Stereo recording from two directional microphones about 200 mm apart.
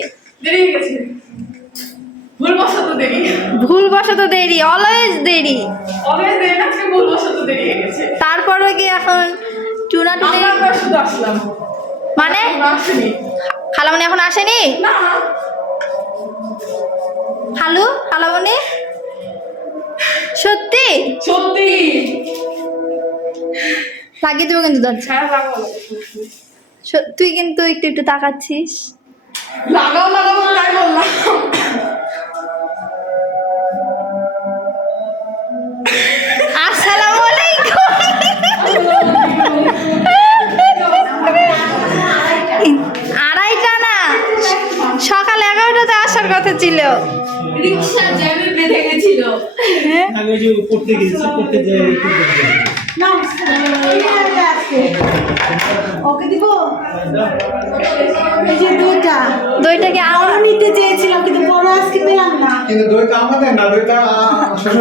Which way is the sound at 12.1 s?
5° left (ahead or behind).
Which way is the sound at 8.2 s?
10° left (ahead or behind).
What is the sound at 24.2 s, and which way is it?
A woman's voice, 15° right (ahead or behind).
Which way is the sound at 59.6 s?
5° right (ahead or behind).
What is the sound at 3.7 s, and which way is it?
A woman's voice, 10° left (ahead or behind).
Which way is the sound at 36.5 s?
Centre (ahead or behind).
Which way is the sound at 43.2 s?
10° left (ahead or behind).